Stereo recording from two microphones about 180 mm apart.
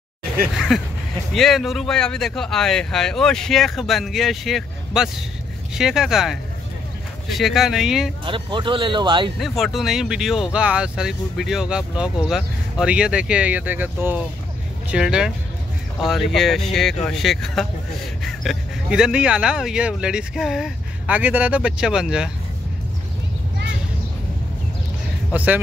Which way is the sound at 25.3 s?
10° right (ahead or behind).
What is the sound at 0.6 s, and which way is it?
Speech, centre (ahead or behind).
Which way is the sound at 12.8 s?
5° right (ahead or behind).